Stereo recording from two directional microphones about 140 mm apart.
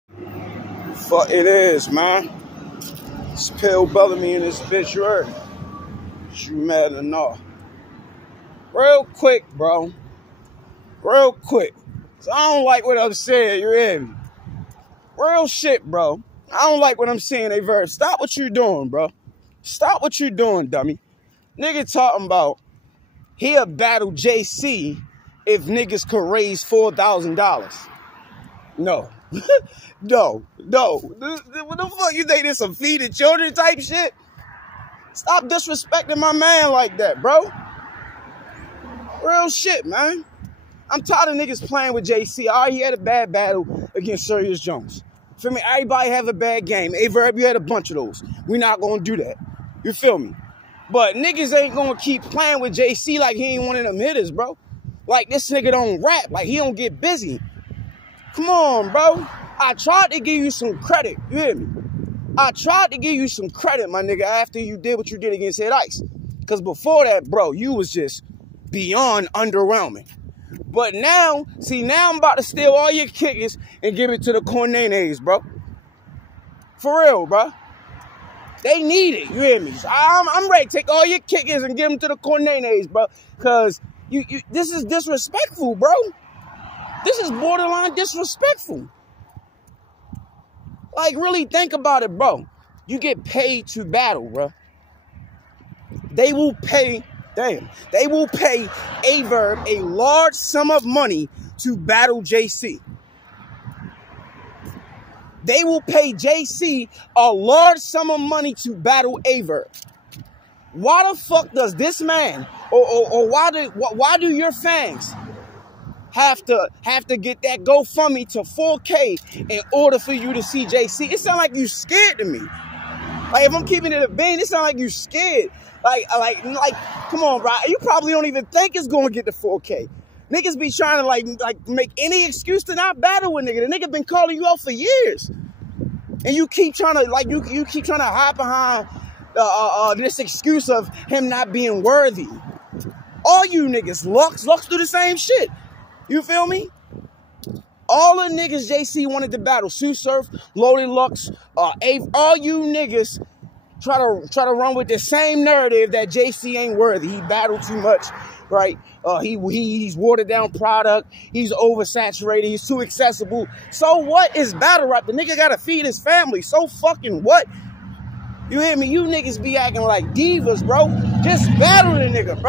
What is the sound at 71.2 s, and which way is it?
Speech, 20° left (ahead or behind).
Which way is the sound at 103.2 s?
30° right (ahead or behind).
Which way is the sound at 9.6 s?
50° left (ahead or behind).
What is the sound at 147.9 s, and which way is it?
A man's voice, 30° left (ahead or behind).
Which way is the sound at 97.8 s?
25° left (ahead or behind).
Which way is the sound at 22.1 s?
30° left (ahead or behind).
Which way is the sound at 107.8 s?
30° left (ahead or behind).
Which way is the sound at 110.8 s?
35° left (ahead or behind).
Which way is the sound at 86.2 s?
45° left (ahead or behind).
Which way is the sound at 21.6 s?
35° left (ahead or behind).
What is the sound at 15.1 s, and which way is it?
Speech, 40° left (ahead or behind).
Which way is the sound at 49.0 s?
45° left (ahead or behind).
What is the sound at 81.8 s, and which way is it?
Speech, 35° left (ahead or behind).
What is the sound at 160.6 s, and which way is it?
Speech, 20° left (ahead or behind).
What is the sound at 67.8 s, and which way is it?
Speech, 40° left (ahead or behind).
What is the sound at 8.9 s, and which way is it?
Speech, 35° left (ahead or behind).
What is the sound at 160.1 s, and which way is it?
Speech, 35° left (ahead or behind).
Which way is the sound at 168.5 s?
20° left (ahead or behind).